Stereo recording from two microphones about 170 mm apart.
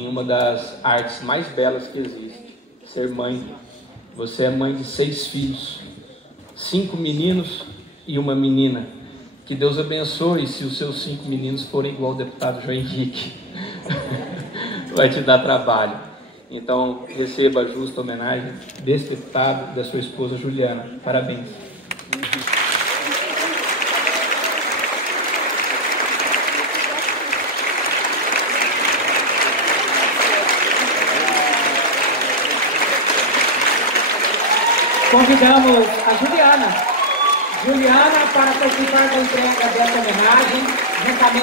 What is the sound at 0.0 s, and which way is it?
A man's voice, 35° left (ahead or behind).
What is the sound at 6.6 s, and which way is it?
A man's voice, 30° left (ahead or behind).